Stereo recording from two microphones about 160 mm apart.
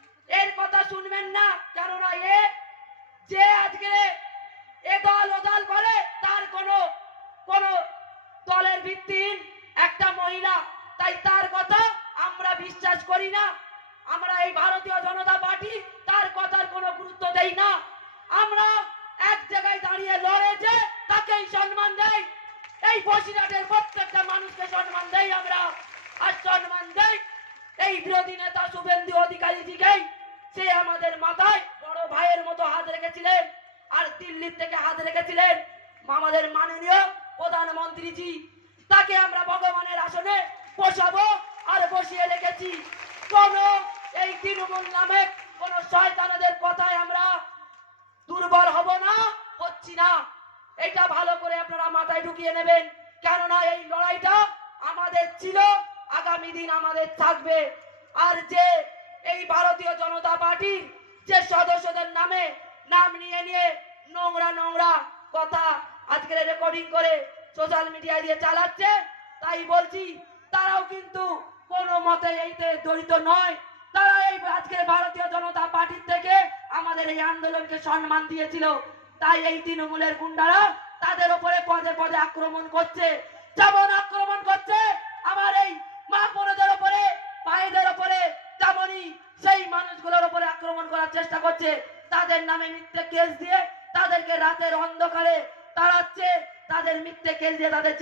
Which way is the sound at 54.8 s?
30° right (ahead or behind).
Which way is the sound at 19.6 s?
40° right (ahead or behind).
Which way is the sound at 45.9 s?
35° right (ahead or behind).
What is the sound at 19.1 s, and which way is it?
Music, 35° right (ahead or behind).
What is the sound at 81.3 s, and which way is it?
A man's voice, 25° right (ahead or behind).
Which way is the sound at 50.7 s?
30° right (ahead or behind).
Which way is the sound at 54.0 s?
30° right (ahead or behind).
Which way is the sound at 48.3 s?
35° right (ahead or behind).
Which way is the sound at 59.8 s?
35° right (ahead or behind).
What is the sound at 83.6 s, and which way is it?
A man's voice, 25° right (ahead or behind).